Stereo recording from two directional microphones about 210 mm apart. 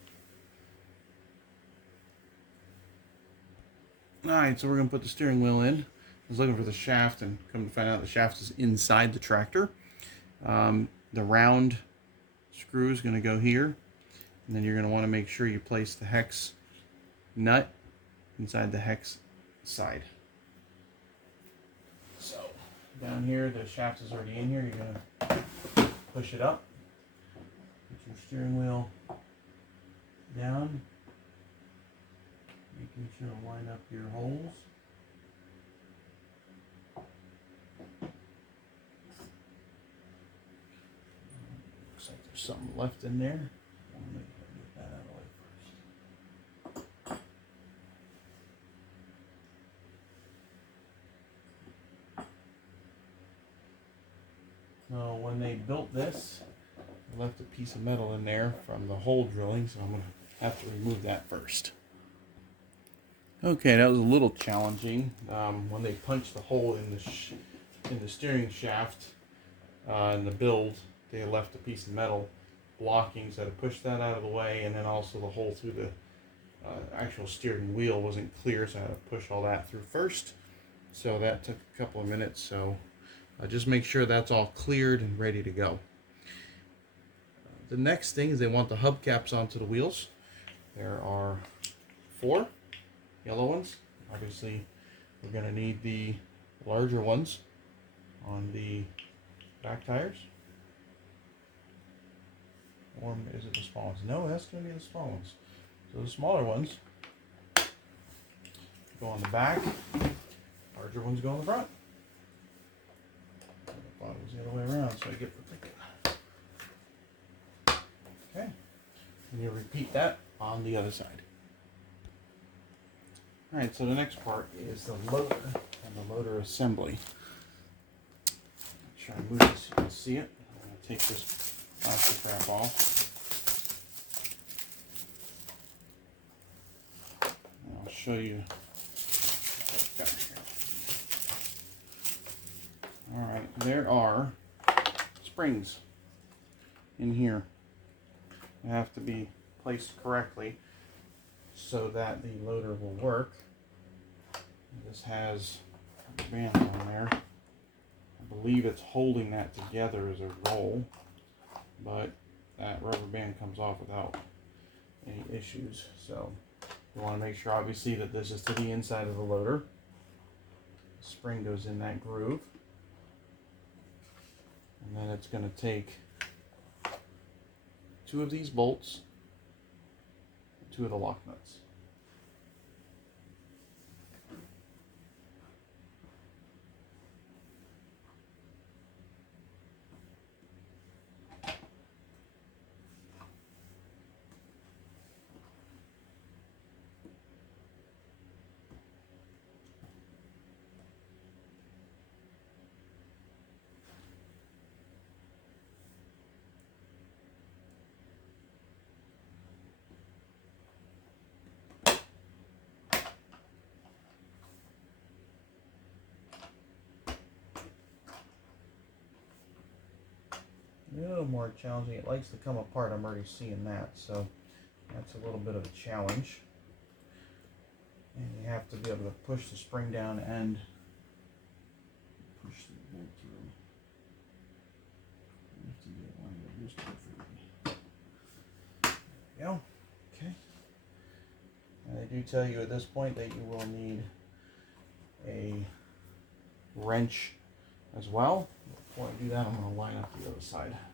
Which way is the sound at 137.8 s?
40° right (ahead or behind).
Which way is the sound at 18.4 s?
50° right (ahead or behind).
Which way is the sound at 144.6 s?
5° left (ahead or behind).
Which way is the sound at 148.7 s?
15° right (ahead or behind).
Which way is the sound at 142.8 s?
40° right (ahead or behind).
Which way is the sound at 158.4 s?
35° right (ahead or behind).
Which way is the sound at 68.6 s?
35° right (ahead or behind).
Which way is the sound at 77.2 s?
35° right (ahead or behind).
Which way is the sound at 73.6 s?
30° right (ahead or behind).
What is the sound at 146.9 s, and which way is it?
Speech, 20° right (ahead or behind).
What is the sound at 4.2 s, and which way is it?
Speech, 60° right (ahead or behind).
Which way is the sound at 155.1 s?
35° right (ahead or behind).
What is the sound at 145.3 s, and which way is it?
Speech, 10° right (ahead or behind).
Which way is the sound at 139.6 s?
30° right (ahead or behind).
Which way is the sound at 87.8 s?
50° right (ahead or behind).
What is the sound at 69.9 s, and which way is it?
Speech, 35° right (ahead or behind).